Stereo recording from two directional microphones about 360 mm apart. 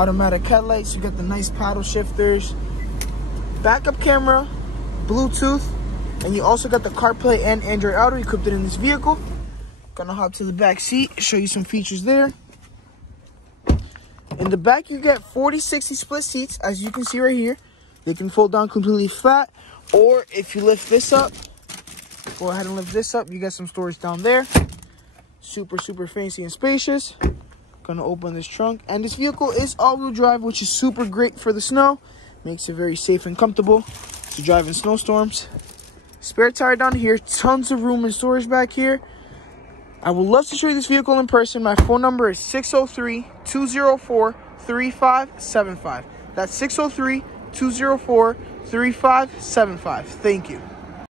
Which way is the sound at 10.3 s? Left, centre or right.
Left.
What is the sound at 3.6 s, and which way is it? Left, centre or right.
Speech, centre.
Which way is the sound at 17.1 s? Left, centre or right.
Centre.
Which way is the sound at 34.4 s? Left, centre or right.
Centre.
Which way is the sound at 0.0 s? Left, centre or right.
Centre.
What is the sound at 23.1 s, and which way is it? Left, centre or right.
Speech, centre.